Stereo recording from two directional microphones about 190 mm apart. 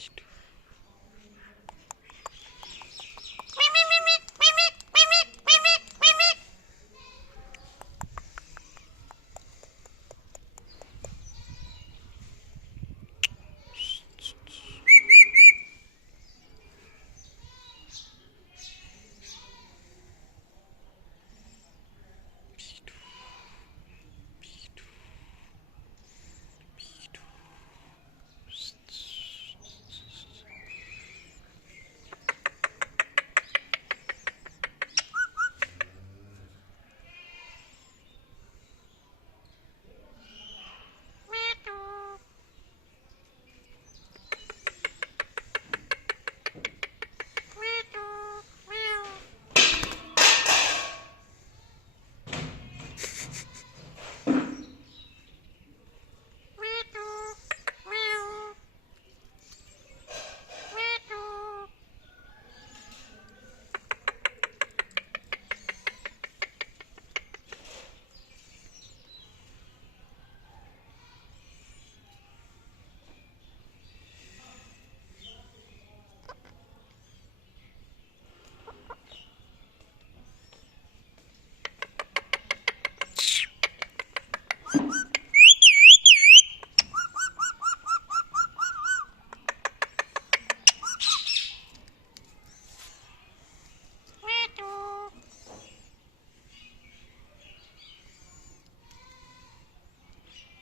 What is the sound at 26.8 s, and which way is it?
Whispering, 5° left (ahead or behind).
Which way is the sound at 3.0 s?
15° right (ahead or behind).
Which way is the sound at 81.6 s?
Centre (ahead or behind).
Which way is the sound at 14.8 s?
15° right (ahead or behind).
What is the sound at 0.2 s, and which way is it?
Whispering, centre (ahead or behind).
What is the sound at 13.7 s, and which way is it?
Whistling, centre (ahead or behind).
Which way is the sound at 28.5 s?
Centre (ahead or behind).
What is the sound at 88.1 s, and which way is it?
Dog, 15° right (ahead or behind).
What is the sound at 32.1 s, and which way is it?
Chicken, 35° right (ahead or behind).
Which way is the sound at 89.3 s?
Centre (ahead or behind).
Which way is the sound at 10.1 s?
Centre (ahead or behind).